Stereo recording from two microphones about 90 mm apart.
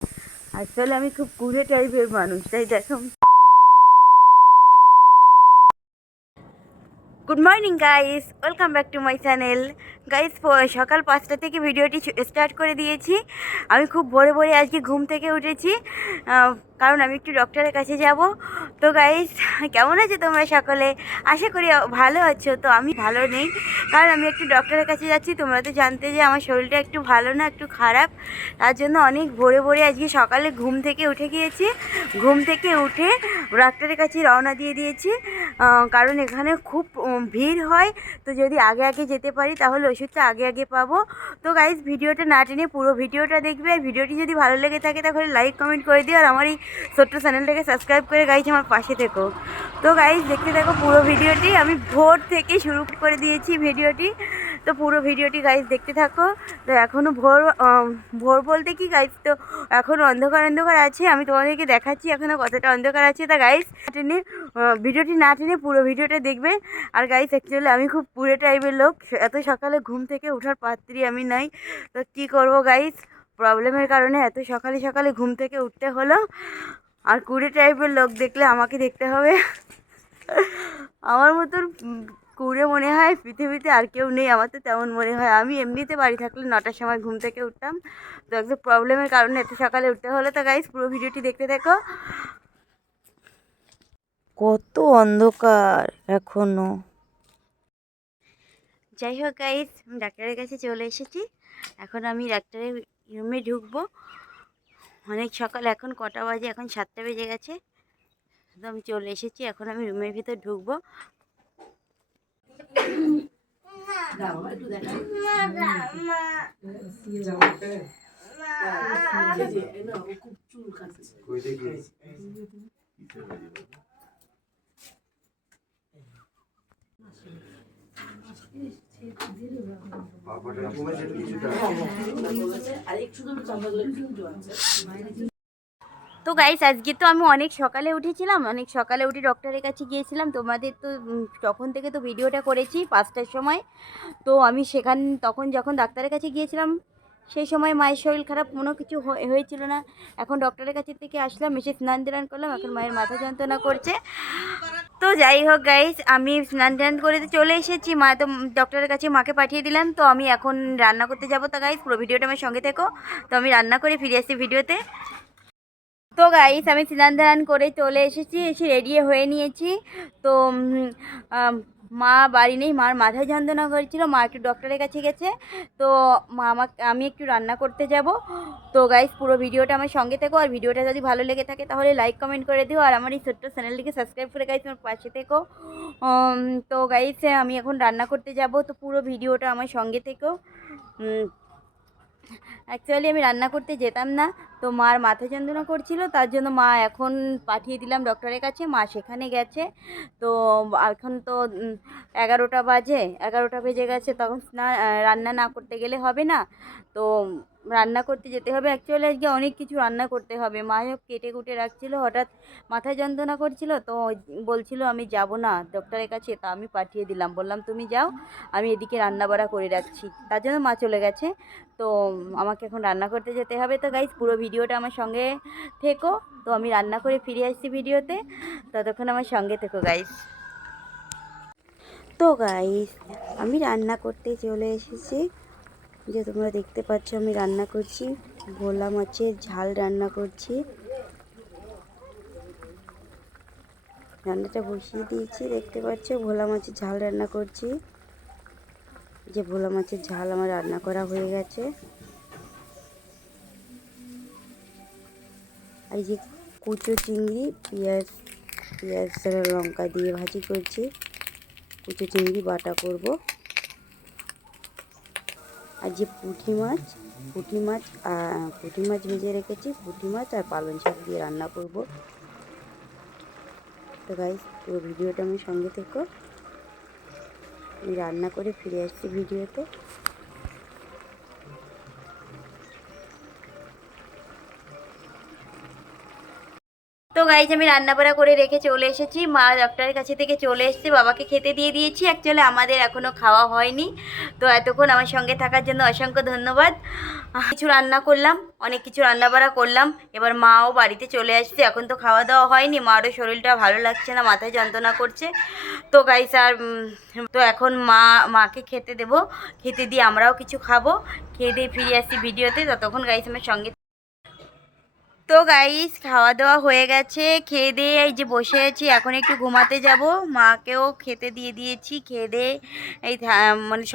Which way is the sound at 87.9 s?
10° right (ahead or behind).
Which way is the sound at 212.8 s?
20° right (ahead or behind).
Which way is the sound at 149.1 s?
90° right.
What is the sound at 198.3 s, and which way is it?
A woman's voice, 15° right (ahead or behind).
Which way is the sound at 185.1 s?
20° right (ahead or behind).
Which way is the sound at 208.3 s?
20° right (ahead or behind).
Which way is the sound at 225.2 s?
20° right (ahead or behind).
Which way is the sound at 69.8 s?
10° right (ahead or behind).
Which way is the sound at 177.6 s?
20° right (ahead or behind).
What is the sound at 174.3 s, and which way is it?
A woman's voice, 25° right (ahead or behind).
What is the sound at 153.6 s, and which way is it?
A woman's voice, 25° right (ahead or behind).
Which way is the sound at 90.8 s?
25° right (ahead or behind).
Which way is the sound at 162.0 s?
25° right (ahead or behind).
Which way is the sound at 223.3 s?
20° right (ahead or behind).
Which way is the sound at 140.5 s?
50° right (ahead or behind).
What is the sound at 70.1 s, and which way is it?
Speech, 20° right (ahead or behind).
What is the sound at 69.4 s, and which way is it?
Speech, 20° right (ahead or behind).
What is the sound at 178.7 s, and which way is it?
A woman's voice, 15° right (ahead or behind).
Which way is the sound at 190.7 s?
35° right (ahead or behind).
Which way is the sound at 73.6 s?
20° right (ahead or behind).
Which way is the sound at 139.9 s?
65° right (ahead or behind).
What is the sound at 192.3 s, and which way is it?
A woman's voice, 20° right (ahead or behind).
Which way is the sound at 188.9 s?
30° right (ahead or behind).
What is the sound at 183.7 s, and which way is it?
Speech, 25° right (ahead or behind).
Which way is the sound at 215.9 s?
15° right (ahead or behind).